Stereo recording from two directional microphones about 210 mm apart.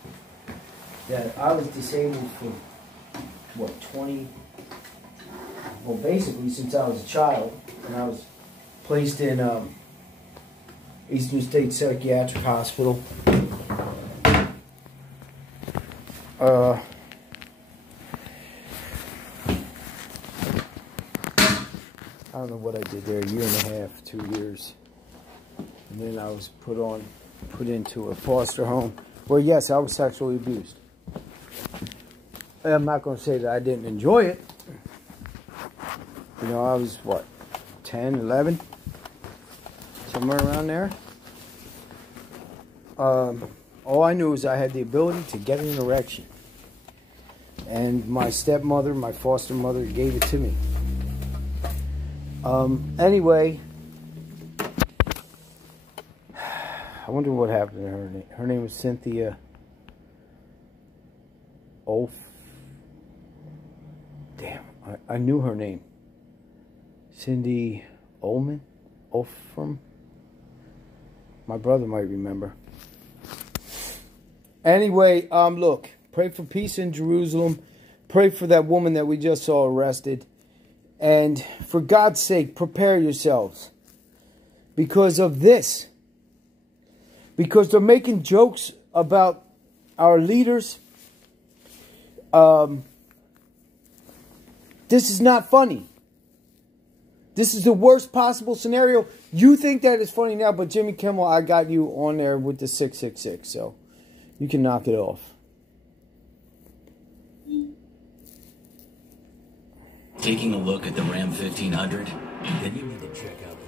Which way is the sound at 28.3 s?
10° right (ahead or behind).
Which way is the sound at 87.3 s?
10° right (ahead or behind).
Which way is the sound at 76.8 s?
40° right (ahead or behind).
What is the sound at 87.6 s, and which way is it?
A man's voice, 20° right (ahead or behind).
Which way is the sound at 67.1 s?
5° right (ahead or behind).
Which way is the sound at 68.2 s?
5° right (ahead or behind).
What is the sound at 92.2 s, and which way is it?
Speech, 10° right (ahead or behind).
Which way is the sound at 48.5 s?
20° right (ahead or behind).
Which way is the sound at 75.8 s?
35° right (ahead or behind).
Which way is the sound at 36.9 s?
25° left (ahead or behind).